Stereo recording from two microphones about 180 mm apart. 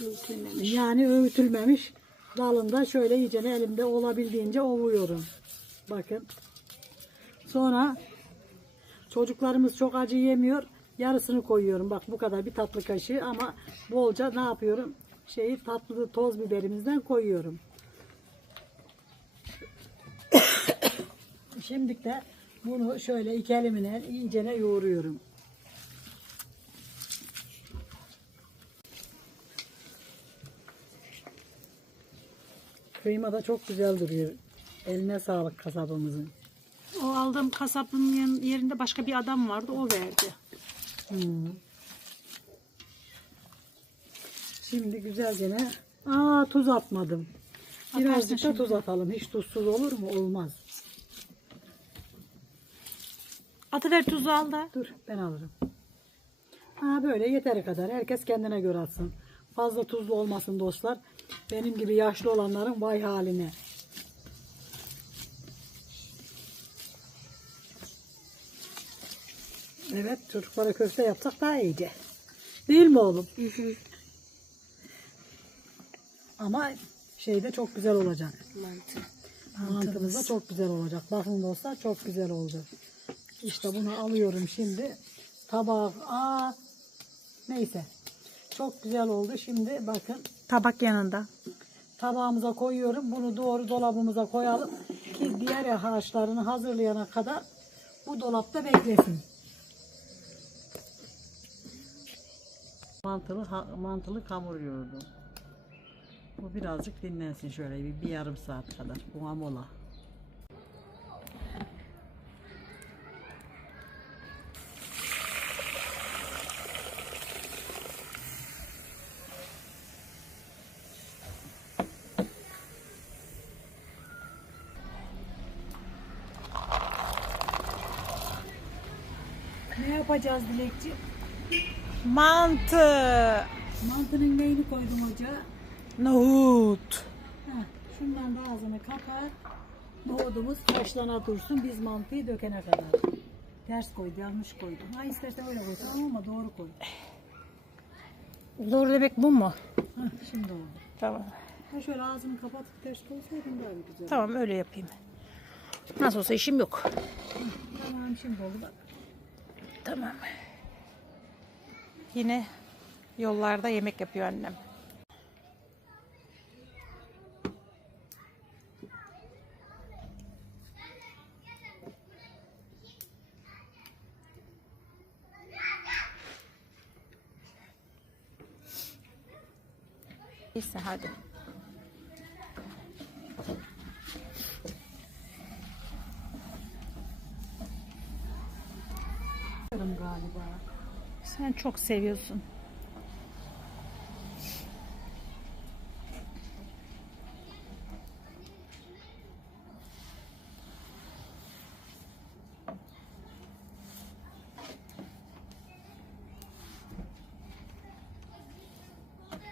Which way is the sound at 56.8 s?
Centre (ahead or behind).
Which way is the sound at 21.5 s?
30° right (ahead or behind).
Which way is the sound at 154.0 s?
Centre (ahead or behind).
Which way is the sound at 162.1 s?
Centre (ahead or behind).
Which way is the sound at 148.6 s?
20° left (ahead or behind).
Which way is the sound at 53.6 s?
10° right (ahead or behind).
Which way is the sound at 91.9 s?
5° right (ahead or behind).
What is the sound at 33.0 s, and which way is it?
Speech, 15° right (ahead or behind).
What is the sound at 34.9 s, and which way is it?
Speech, 5° right (ahead or behind).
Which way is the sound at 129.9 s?
55° left (ahead or behind).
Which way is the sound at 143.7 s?
60° left (ahead or behind).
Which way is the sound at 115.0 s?
Centre (ahead or behind).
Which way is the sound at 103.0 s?
Centre (ahead or behind).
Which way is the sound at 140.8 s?
45° left (ahead or behind).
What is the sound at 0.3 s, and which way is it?
Speech, 5° right (ahead or behind).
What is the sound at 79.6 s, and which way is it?
Speech, 5° right (ahead or behind).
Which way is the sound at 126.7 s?
30° right (ahead or behind).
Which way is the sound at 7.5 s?
15° right (ahead or behind).